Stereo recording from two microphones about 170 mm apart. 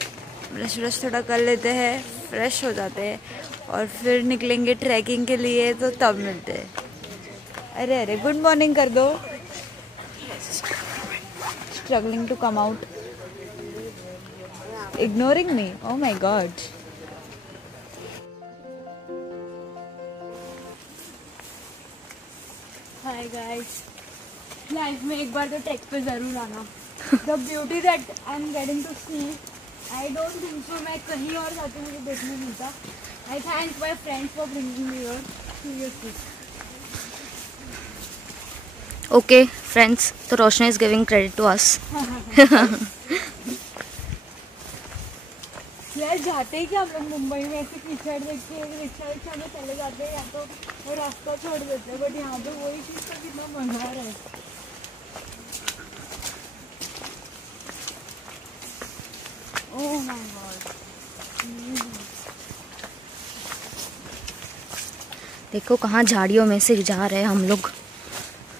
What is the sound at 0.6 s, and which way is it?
A woman's voice, 5° right (ahead or behind).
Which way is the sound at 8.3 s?
20° left (ahead or behind).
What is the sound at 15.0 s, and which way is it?
Speech, 20° left (ahead or behind).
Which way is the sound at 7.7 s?
Centre (ahead or behind).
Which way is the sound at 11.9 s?
25° left (ahead or behind).